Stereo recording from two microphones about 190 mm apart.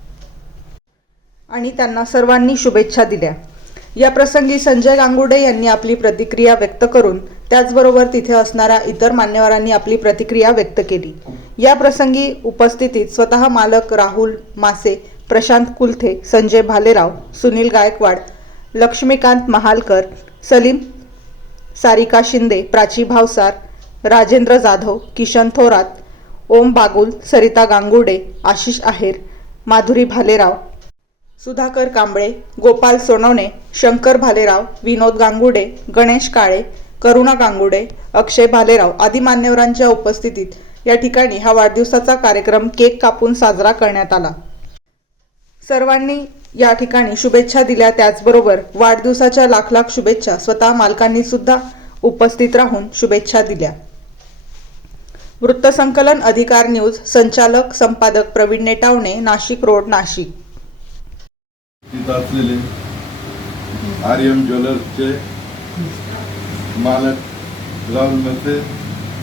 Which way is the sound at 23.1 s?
20° left (ahead or behind).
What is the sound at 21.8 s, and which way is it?
A woman's voice, 20° left (ahead or behind).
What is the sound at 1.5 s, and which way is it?
A woman's voice, 25° left (ahead or behind).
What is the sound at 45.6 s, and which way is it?
Speech, 25° left (ahead or behind).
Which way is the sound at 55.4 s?
20° left (ahead or behind).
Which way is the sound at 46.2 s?
20° left (ahead or behind).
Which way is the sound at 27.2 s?
20° left (ahead or behind).